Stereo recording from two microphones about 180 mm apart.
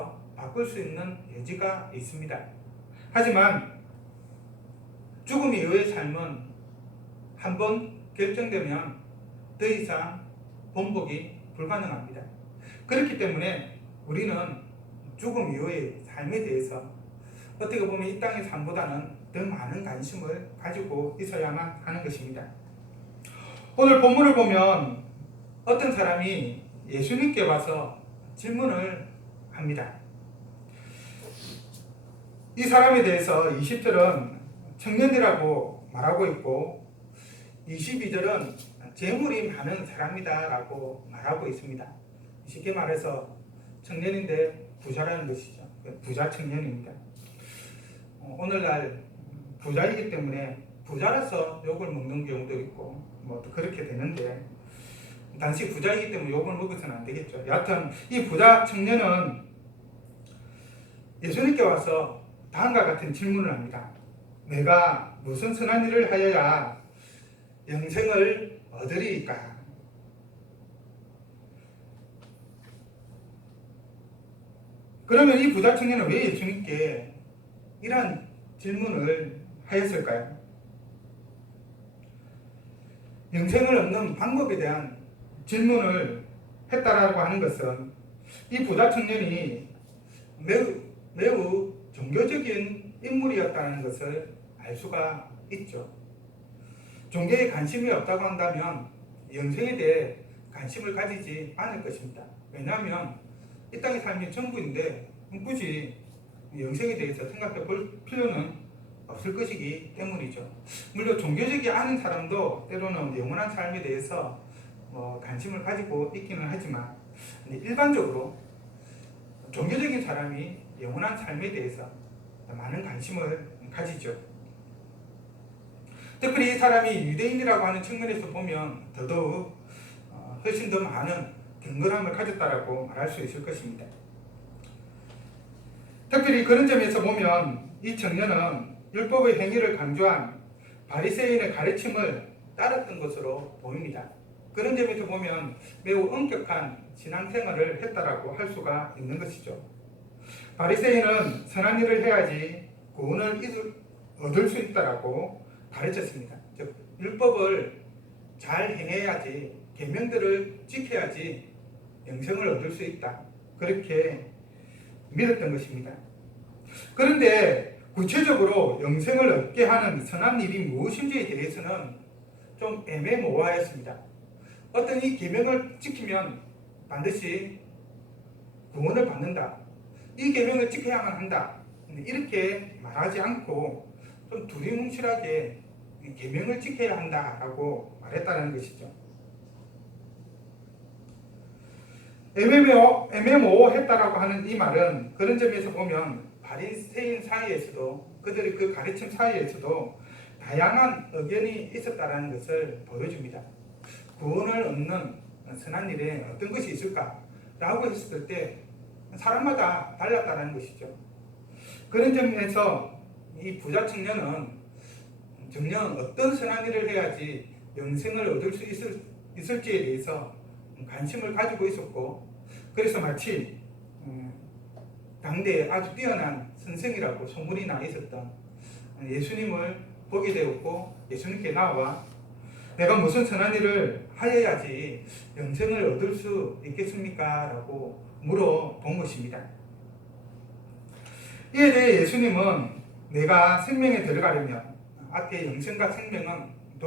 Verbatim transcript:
바꿀 수 있는 여지가 있습니다. 하지만 죽음 이후의 삶은 한번 결정되면 더 이상 번복이 불가능합니다. 그렇기 때문에 우리는 죽음 이후의 삶에 대해서 어떻게 보면 이 땅의 삶보다는 더 많은 관심을 가지고 있어야만 하는 것입니다. 오늘 본문을 보면 어떤 사람이 예수님께 와서 질문을 합니다. 이 사람에 대해서 이십 절은 청년이라고 말하고 있고 이십이 절은 재물이 많은 사람이다 라고 말하고 있습니다. 쉽게 말해서 청년인데 부자라는 것이죠. 부자 청년입니다. 오늘날 부자이기 때문에 부자라서 욕을 먹는 경우도 있고 뭐 그렇게 되는데 단지 부자이기 때문에 욕을 먹어서는 안 되겠죠. 여하튼 이 부자 청년은 예수님께 와서 다음과 같은 질문을 합니다. 내가 무슨 선한 일을 하여야 영생을 얻으리이까? 그러면 이 부자 청년은 왜 예수님께 이러한 질문을 하였을까요? 영생을 얻는 방법에 대한 질문을 했다라고 하는 것은 이 부자 청년이 매우, 매우 종교적인 인물이었다는 것을 알 수가 있죠. 종교에 관심이 없다고 한다면 영생에 대해 관심을 가지지 않을 것입니다. 왜냐하면 이 땅의 삶이 전부인데 굳이 영생에 대해서 생각해 볼 필요는 없을 것이기 때문이죠. 물론 종교적이 아닌 사람도 때로는 영원한 삶에 대해서 뭐 관심을 가지고 있기는 하지만 일반적으로 종교적인 사람이 영원한 삶에 대해서 많은 관심을 가지죠. 특별히 이 사람이 유대인이라고 하는 측면에서 보면 더더욱 훨씬 더 많은 경건함을 가졌다라고 말할 수 있을 것입니다. 특별히 그런 점에서 보면 이 청년은 율법의 행위를 강조한 바리새인의 가르침을 따랐던 것으로 보입니다. 그런 점에서 보면 매우 엄격한 신앙생활을 했다라고 할 수가 있는 것이죠. 바리새인은 선한 일을 해야지 구원을 얻을 수 있다라고 가르쳤습니다. 즉 율법을 잘 행해야지, 계명들을 지켜야지 영생을 얻을 수 있다, 그렇게 믿었던 것입니다. 그런데 구체적으로 영생을 얻게 하는 선한 일이 무엇인지에 대해서는 좀 애매모호하였습니다. 어떤 이 계명을 지키면 반드시 구원을 받는다, 이 계명을 지켜야만 한다, 이렇게 말하지 않고 좀 두리뭉실하게 계명을 지켜야 한다라고 말했다는 것이죠. 애매모, 애매모호했다라고 하는 이 말은 그런 점에서 보면 바리새인 사이에서도, 그들의 그 가르침 사이에서도 다양한 의견이 있었다라는 것을 보여줍니다. 구원을 얻는 선한 일에 어떤 것이 있을까라고 했을 때 사람마다 달랐다는 것이죠. 그런 점에서 이 부자 청년은 정녕 어떤 선한 일을 해야지 영생을 얻을 수 있을, 있을지에 대해서 관심을 가지고 있었고, 그래서 마치 음, 당대에 아주 뛰어난 선생이라고 소문이 나 있었던 예수님을 보게 되었고, 예수님께 나와 내가 무슨 선한 일을 하여야지 영생을 얻을 수 있겠습니까? 라고 물어본 것입니다. 이에 대해 예수님은 내가 생명에 들어가려면, 앞에 영생과 생명은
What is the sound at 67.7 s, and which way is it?
A man's voice, 55° left (ahead or behind).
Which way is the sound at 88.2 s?
55° left (ahead or behind).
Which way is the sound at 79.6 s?
55° left (ahead or behind).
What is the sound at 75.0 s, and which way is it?
A man's voice, 60° left (ahead or behind).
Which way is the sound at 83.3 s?
55° left (ahead or behind).